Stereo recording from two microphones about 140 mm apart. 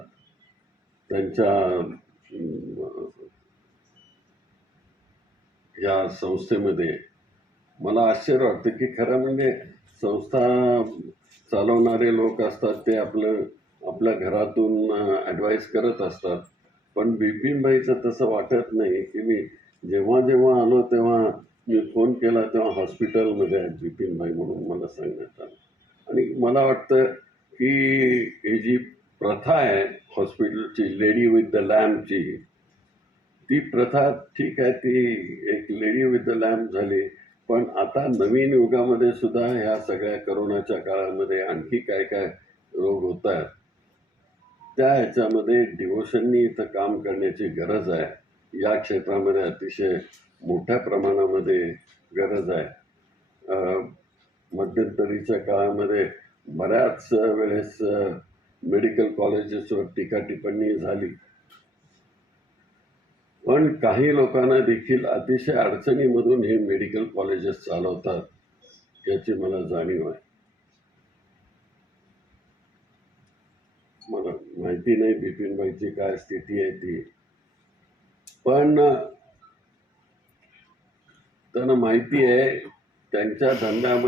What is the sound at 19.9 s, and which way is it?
Speech, 45° right (ahead or behind).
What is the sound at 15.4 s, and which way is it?
Speech, 40° right (ahead or behind).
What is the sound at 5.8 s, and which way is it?
Speech, 45° right (ahead or behind).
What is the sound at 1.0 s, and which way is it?
Speech, 50° right (ahead or behind).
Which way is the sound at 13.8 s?
25° right (ahead or behind).